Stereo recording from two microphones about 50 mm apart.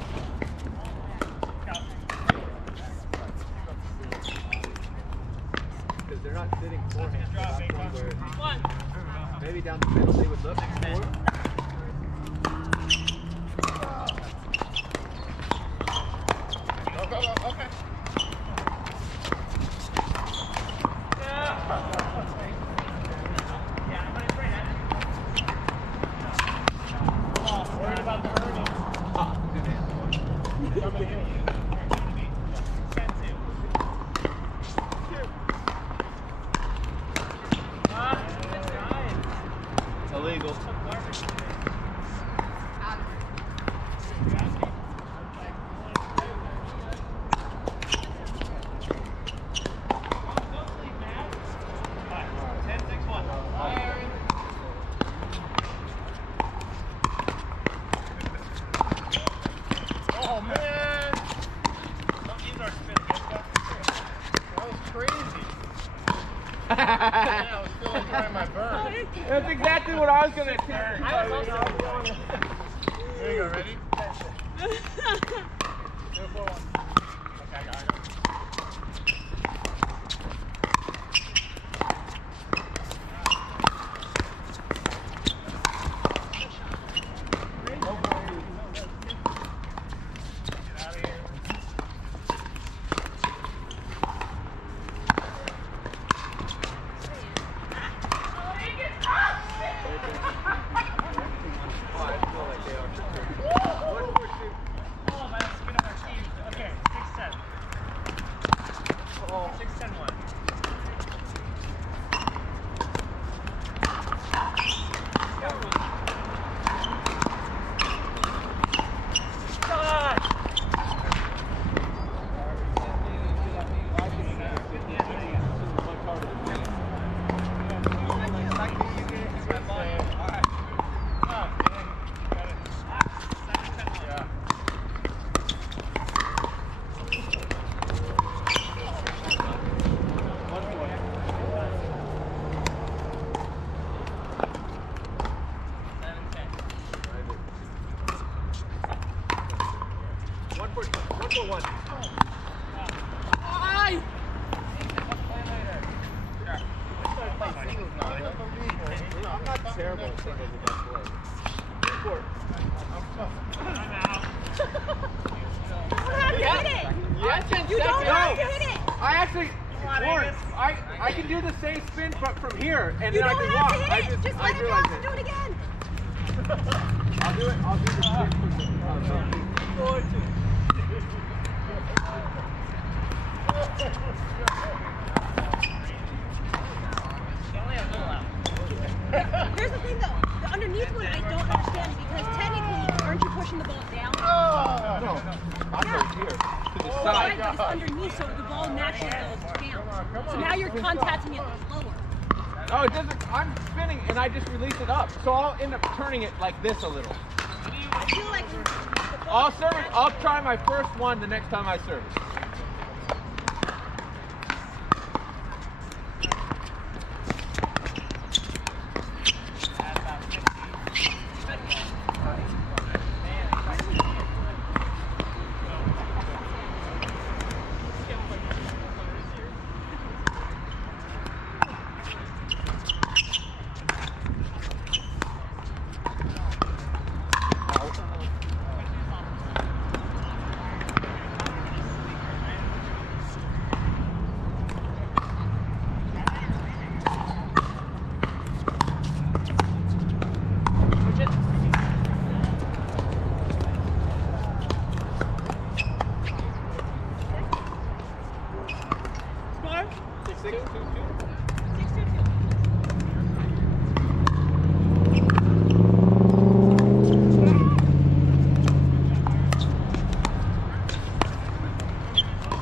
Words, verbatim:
Because they're not sitting forehand. So that's one where maybe down the middle they would look for. Go, go, go. Okay. Illegal. Oh man! Don't use our spin. That was crazy. I was still enjoying my burn. That's exactly what I was going to turn. I was also There you go, ready? Go for one. Okay, I got it. One. Ay! I'm not terrible at singles against Blake. Report. I'm tough. I'm out. You hit it! Yeah, you don't know you hit it! I actually, Lawrence, I, I can do the same spin from, from here, and you then I can walk. To hit I it. just, just I let it go and do it again. I'll do it, I'll do the spin for you. Here's the thing though, the underneath one I don't understand because technically, aren't you pushing the ball down? Oh, no, I'm yeah. right here to the oh side. Right, it's underneath, so the ball naturally goes down. So now you're contacting it lower. Oh, it doesn't. I'm spinning and I just release it up, so I'll end up turning it like this a little. I feel like I'll service. I'll try my first one the next time I service. Six, two, two. Six, two, two.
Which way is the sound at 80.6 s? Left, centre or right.
Right.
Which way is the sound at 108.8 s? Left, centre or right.
Centre.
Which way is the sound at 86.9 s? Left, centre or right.
Centre.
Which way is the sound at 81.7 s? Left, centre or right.
Centre.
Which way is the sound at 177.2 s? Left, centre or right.
Centre.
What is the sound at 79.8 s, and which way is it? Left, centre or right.
Walk, right.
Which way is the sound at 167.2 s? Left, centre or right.
Right.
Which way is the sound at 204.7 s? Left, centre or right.
Right.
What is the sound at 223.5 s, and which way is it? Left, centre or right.
Basketball bounce, right.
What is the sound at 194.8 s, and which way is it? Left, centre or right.
Music, centre.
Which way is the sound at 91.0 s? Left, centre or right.
Right.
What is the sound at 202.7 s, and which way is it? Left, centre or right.
Speech, right.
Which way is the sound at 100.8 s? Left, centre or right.
Right.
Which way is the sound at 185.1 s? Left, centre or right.
Right.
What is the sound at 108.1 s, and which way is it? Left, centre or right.
Run, right.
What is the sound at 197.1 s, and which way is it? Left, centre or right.
Basketball bounce, centre.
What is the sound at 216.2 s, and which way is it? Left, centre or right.
Basketball bounce, right.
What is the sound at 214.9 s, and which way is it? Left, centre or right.
Chop, right.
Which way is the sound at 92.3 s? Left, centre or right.
Right.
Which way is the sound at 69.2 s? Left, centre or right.
Right.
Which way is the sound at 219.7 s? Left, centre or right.
Right.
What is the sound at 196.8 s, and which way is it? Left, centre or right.
Basketball bounce, right.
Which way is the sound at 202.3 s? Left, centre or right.
Right.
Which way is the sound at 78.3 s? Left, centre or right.
Right.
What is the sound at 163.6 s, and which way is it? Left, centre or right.
Speech, right.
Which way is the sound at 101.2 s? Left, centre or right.
Right.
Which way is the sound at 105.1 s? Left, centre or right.
Right.